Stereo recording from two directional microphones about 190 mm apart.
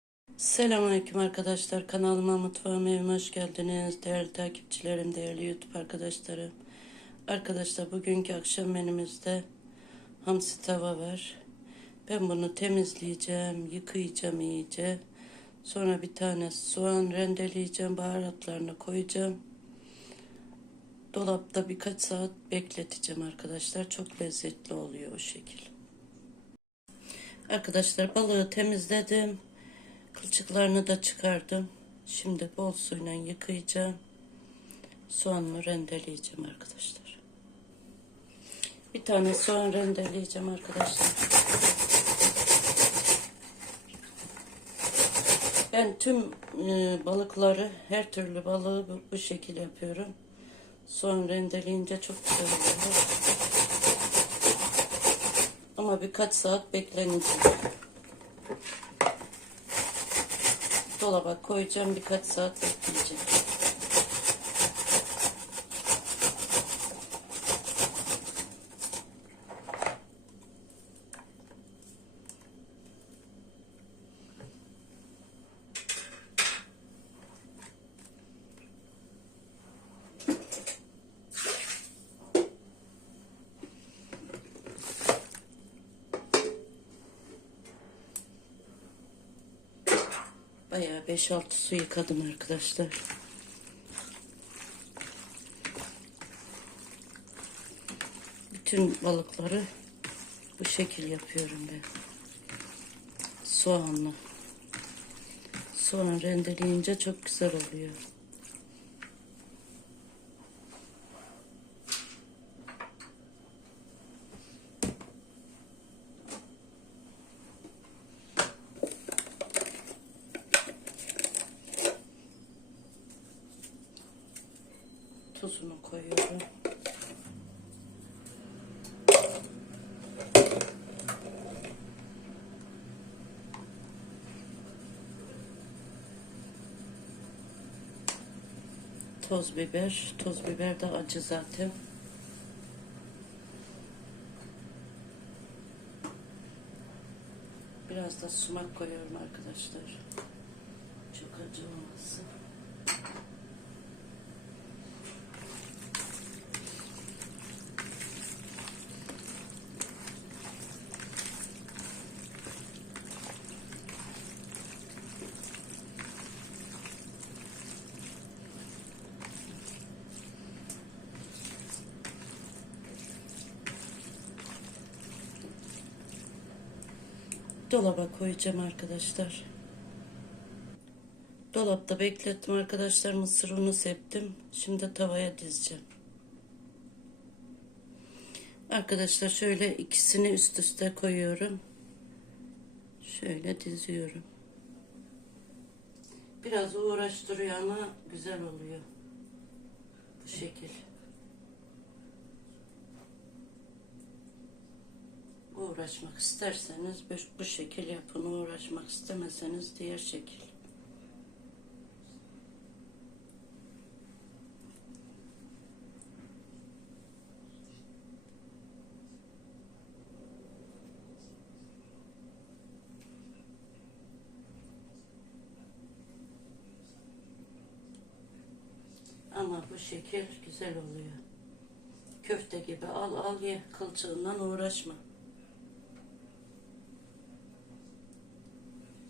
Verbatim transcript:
Selamünaleyküm arkadaşlar. Kanalıma, mutfağıma, evime hoş geldiniz. Değerli takipçilerim, değerli YouTube arkadaşlarım. Arkadaşlar bugünkü akşam menümüzde hamsi tava var. Ben bunu temizleyeceğim, yıkayacağım iyice. Sonra bir tane soğan rendeleyeceğim, baharatlarını koyacağım. Dolapta birkaç saat bekleteceğim arkadaşlar. Çok lezzetli oluyor o şekil. Arkadaşlar balığı temizledim. Kılçıklarını da çıkardım. Şimdi bol suyla yıkayacağım. Soğanını rendeleyeceğim arkadaşlar. Bir tane soğan rendeleyeceğim arkadaşlar. Ben tüm e, balıkları, her türlü balığı bu, bu şekilde yapıyorum. Soğan rendeleyince çok güzel oluyor. Ama birkaç saat beklenecek. Dolaba koyacağım, birkaç saat bekleyeceğim. Bayağı beş altı su yıkadım arkadaşlar. Bütün balıkları bu şekil yapıyorum ben. Soğanla. Soğan rendeleyince çok güzel oluyor. Tuzunu koyuyorum. Toz biber. Toz biber de acı zaten. Biraz da sumak koyuyorum arkadaşlar. Çok acı olmasın. Dolaba koyacağım arkadaşlar. Dolapta beklettim arkadaşlar. Mısır unu septim. Şimdi tavaya dizeceğim. Arkadaşlar şöyle ikisini üst üste koyuyorum. Şöyle diziyorum. Biraz uğraştırıyor ama güzel oluyor. Bu şekil. Uğraşmak isterseniz bu şekil yapın. Uğraşmak istemezseniz diğer şekil. Ama bu şekil güzel oluyor. Köfte gibi al al ye. Kılçığından uğraşma.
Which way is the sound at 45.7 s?
25° left (ahead or behind).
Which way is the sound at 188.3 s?
45° left (ahead or behind).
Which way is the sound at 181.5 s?
40° left (ahead or behind).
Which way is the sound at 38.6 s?
40° left (ahead or behind).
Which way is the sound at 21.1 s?
Centre (ahead or behind).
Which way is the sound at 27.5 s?
45° left (ahead or behind).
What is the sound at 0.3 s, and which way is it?
Speech, centre (ahead or behind).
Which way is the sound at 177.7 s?
40° left (ahead or behind).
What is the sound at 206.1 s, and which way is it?
Speech, 30° left (ahead or behind).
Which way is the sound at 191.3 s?
45° left (ahead or behind).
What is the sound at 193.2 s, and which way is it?
Speech, 45° left (ahead or behind).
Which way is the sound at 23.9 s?
Centre (ahead or behind).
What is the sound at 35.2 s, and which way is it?
Speech, 40° left (ahead or behind).